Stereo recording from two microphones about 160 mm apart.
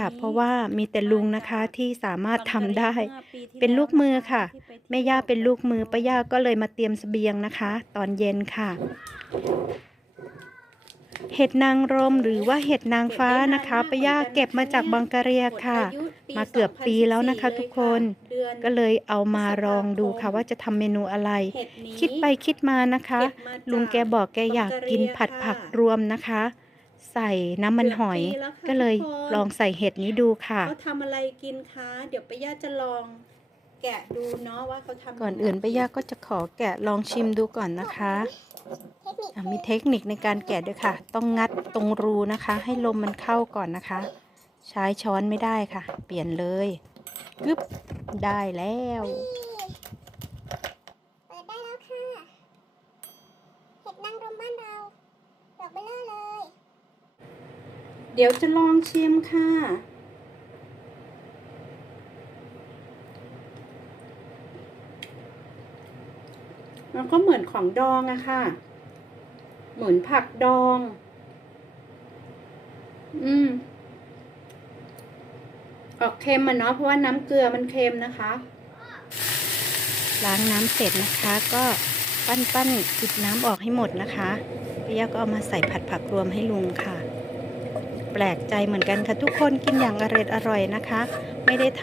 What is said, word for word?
เพราะว่ามีแต่ลุงนะคะที่สามารถทำได้เป็นลูกมือค่ะแม่ย่าเป็นลูกมือป้าย่าก็เลยมาเตรียมเสบียงนะคะตอนเย็นค่ะเห็ดนางรมหรือว่าเห็ดนางฟ้านะคะป้าย่าเก็บมาจากบังกะเรียค่ะมาเกือบปีแล้วนะคะทุกคนก็เลยเอามาลองดูค่ะว่าจะทำเมนูอะไรคิดไปคิดมานะคะลุงแกบอกแกอยากกินผัดผักรวมนะคะใส่น้ำมันหอยก็เลยลองใส่เห็ดนี้ดูค่ะเขาทำอะไรกินคะเดี๋ยวป้าย่าจะลองแกะดูเนาะว่าเขาทำก่อนอื่นป้าย่าก็จะขอแกะลองชิมดูก่อนนะคะมีเทคนิคในการแกะด้วยค่ะต้องงัดตรงรูนะคะให้ลมมันเข้าก่อนนะคะใช้ช้อนไม่ได้ค่ะเปลี่ยนเลยกึ๊บได้แล้วเปิดได้แล้วค่ะเห็ดนางรมบ้านเราดอกเบลอเลยเดี๋ยวจะลองชิมค่ะมันก็เหมือนของดองอะค่ะเหมือนผักดองอืมออกเค็มอ่ะเนาะเพราะว่าน้ำเกลือมันเค็มนะคะล้างน้ำเสร็จนะคะก็ปั้นปั้นปิดน้ำออกให้หมดนะคะพี่ย่าก็เอามาใส่ผัดผักรวมให้ลุงค่ะแปลกใจเหมือนกันค่ะทุกคนกินอย่างอร่อยอร่อยนะคะไม่ได้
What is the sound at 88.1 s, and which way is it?
A woman's voice, centre (ahead or behind).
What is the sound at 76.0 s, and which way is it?
A woman's voice, 25° left (ahead or behind).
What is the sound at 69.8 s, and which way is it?
A woman's voice, 25° left (ahead or behind).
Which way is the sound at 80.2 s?
Centre (ahead or behind).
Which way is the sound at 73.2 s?
30° left (ahead or behind).